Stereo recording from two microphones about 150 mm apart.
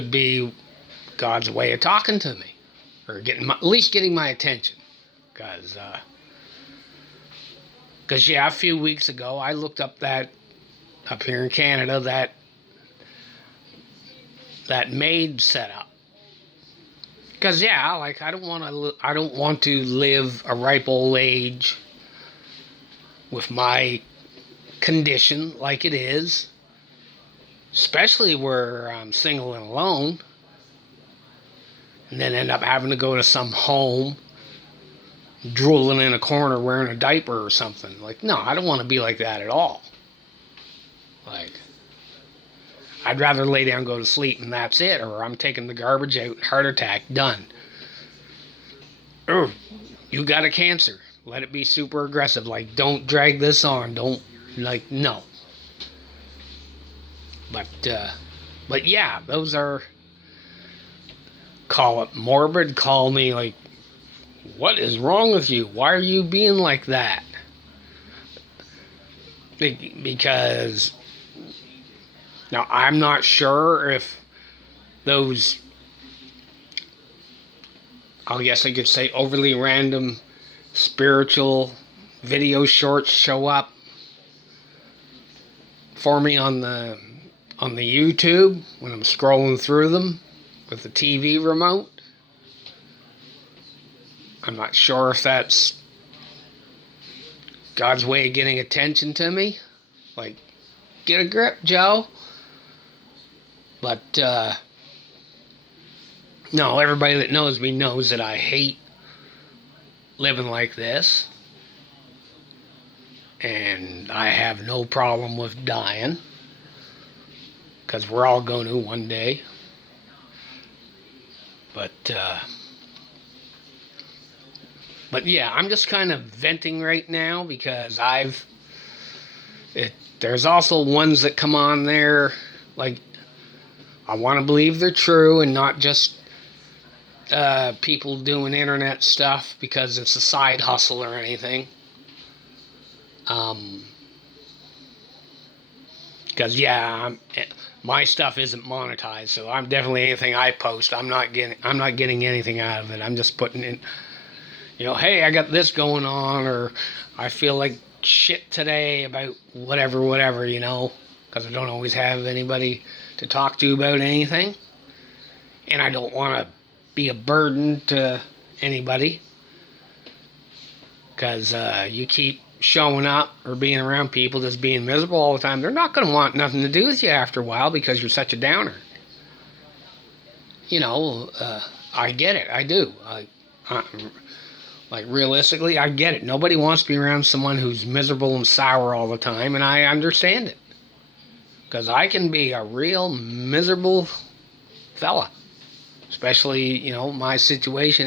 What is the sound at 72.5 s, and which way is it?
Speech, 15° right (ahead or behind).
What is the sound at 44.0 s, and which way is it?
Speech, 15° right (ahead or behind).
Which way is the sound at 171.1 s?
15° right (ahead or behind).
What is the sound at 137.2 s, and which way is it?
Speech, 20° right (ahead or behind).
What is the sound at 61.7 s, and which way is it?
Speech, 15° right (ahead or behind).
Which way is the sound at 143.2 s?
25° right (ahead or behind).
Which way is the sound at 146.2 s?
15° right (ahead or behind).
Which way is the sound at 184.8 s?
20° right (ahead or behind).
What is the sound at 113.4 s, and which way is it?
Speech, 15° right (ahead or behind).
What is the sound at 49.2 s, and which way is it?
Speech, 15° right (ahead or behind).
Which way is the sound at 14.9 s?
15° right (ahead or behind).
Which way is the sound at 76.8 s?
20° right (ahead or behind).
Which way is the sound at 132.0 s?
15° right (ahead or behind).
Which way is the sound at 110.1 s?
10° right (ahead or behind).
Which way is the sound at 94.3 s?
20° right (ahead or behind).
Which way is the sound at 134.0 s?
20° right (ahead or behind).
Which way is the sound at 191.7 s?
10° right (ahead or behind).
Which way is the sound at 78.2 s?
20° right (ahead or behind).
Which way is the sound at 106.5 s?
20° right (ahead or behind).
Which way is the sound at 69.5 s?
10° right (ahead or behind).